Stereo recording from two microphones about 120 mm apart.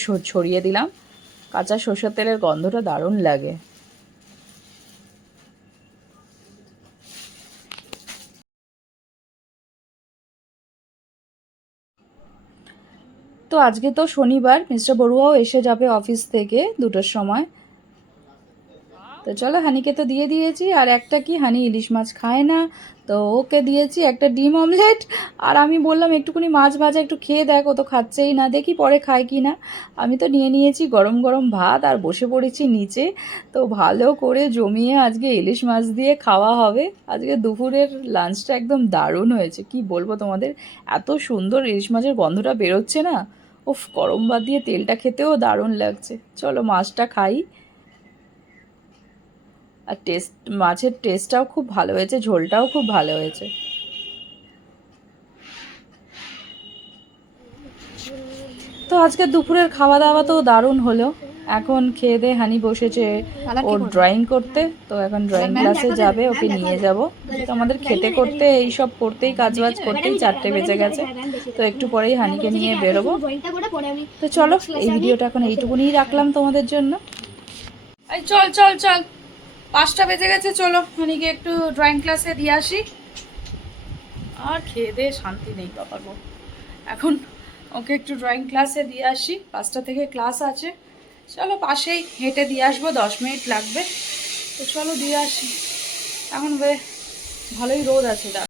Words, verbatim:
ছড়িয়ে দিলাম। কাঁচা সরষের তেলের গন্ধটা দারুণ লাগে। তো আজকে তো শনিবার, মিস্টার বড়ুয়াও এসে যাবে অফিস থেকে দুটোর সময়। তো চলো হানিকে তো দিয়ে দিয়েছি, আর একটা কি হানি ইলিশ মাছ খায় না, তো ওকে দিয়েছি একটা ডিম অমলেট। আর আমি বললাম একটুখানি মাছ ভাজা একটু খেয়ে দেখ, ও তো খাচ্ছেই না, দেখি পরে খায় কি না। আমি তো নিয়ে নিয়েছি গরম গরম ভাত আর বসে পড়েছি নিচে। তো ভালো করে জমিয়ে আজকে ইলিশ মাছ দিয়ে খাওয়া হবে। আজকে দুপুরের লাঞ্চটা একদম দারুণ হয়েছে, কি বলবো তোমাদের, এত সুন্দর ইলিশ মাছের গন্ধটা বেরোচ্ছে না, উফ, গরম ভাত দিয়ে তেলটা খেতেও দারুণ লাগছে। চলো মাছটা খাই। আর টেস্ট, মাছের টেস্টটাও খুব ভালো হয়েছে, ঝোলটাও খুব ভালো হয়েছে। তো আজকে দুপুরের খাওয়া দাওয়া তো দারুণ হলো। এখন খেয়ে দিয়ে হানি বসেছে ওর ড্রয়িং করতে। তো এখন ড্রয়িং ক্লাসে যাবে, ওকে নিয়ে যাব। তো আমাদের খেতে করতে এইসব করতেই কাজবাজ করতেই চারটে বেজে গেছে। তো একটু পরেই হানিকে নিয়ে বেরোবো। তো চলো এই ভিডিওটা এখন এইটুকুনি রাখলাম তোমাদের জন্য। এই চল চল চল, পাঁচটা বেজে গেছে, চলো হানিকে একটু ড্রয়িং ক্লাসে দিয়ে আসি। আর খেয়ে দিয়ে শান্তি নেই বাবা গো, এখন ওকে একটু ড্রয়িং ক্লাসে দিয়ে আসি। পাঁচটা থেকে ক্লাস আছে, চলো পাশেই হেঁটে দিয়ে আসবো, দশ মিনিট লাগবে। তো চলো দিয়ে আসি। এখন ভালোই রোদ আছে।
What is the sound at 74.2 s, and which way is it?
A woman's voice, 25° right (ahead or behind).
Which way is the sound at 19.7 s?
30° right (ahead or behind).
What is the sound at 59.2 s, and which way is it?
A woman's voice, 20° right (ahead or behind).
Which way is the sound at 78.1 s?
5° right (ahead or behind).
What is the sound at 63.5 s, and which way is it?
A woman's voice, 10° right (ahead or behind).